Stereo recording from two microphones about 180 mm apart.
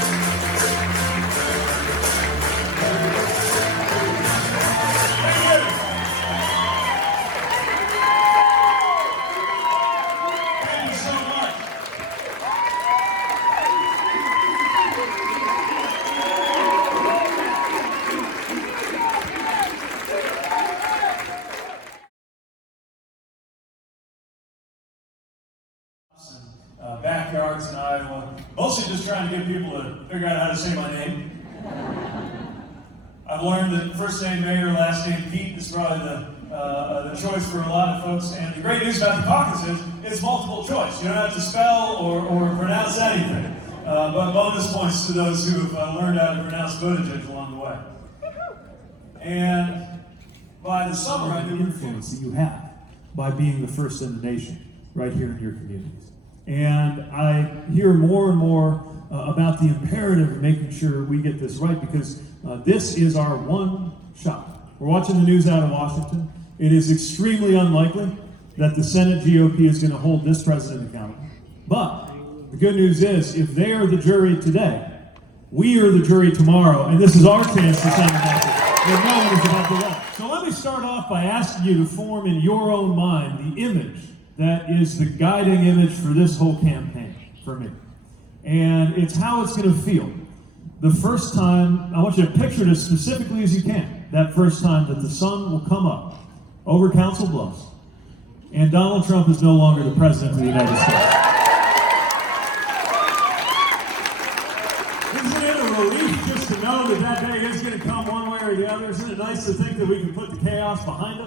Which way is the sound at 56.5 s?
45° left (ahead or behind).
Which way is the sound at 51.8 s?
40° left (ahead or behind).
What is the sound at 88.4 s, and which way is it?
A man's voice, 45° left (ahead or behind).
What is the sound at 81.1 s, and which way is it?
A man's voice, 45° left (ahead or behind).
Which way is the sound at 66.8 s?
40° left (ahead or behind).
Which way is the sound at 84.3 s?
45° left (ahead or behind).